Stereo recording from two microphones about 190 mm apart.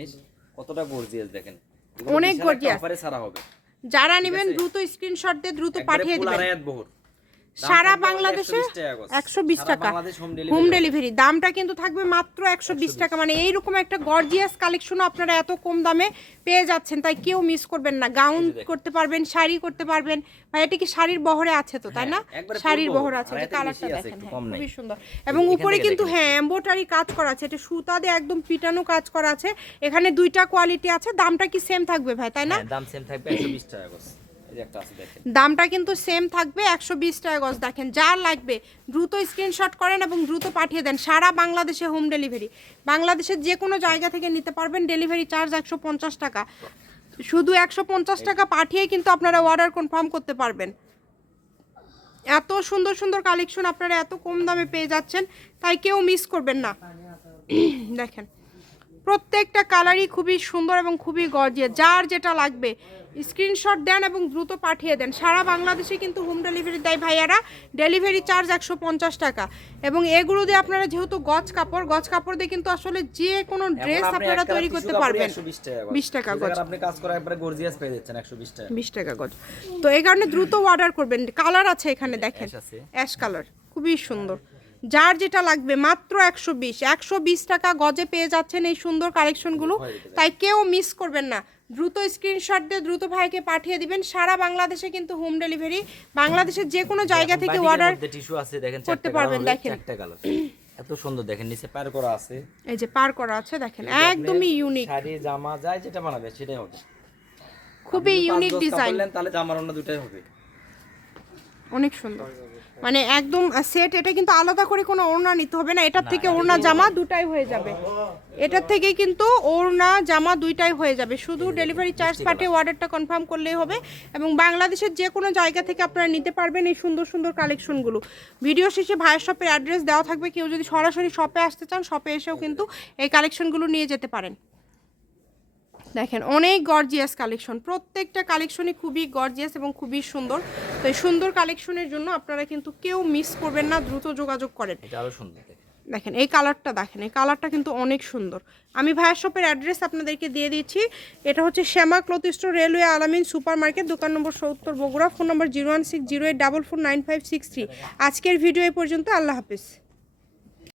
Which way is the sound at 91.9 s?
5° right (ahead or behind).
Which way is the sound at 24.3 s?
15° right (ahead or behind).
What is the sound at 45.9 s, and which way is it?
Speech, 5° left (ahead or behind).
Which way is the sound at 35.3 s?
5° right (ahead or behind).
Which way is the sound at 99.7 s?
15° right (ahead or behind).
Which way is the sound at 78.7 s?
5° left (ahead or behind).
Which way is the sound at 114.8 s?
20° left (ahead or behind).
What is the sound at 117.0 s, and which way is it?
A woman's voice, 10° right (ahead or behind).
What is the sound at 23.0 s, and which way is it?
A woman's voice, 5° right (ahead or behind).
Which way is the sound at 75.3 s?
15° right (ahead or behind).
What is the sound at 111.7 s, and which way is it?
A woman's voice, 10° left (ahead or behind).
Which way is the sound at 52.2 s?
Centre (ahead or behind).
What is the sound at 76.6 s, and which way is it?
Speech, 10° right (ahead or behind).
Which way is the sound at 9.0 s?
15° right (ahead or behind).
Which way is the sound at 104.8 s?
5° right (ahead or behind).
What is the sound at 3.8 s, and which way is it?
A woman's voice, 5° right (ahead or behind).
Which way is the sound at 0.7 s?
10° left (ahead or behind).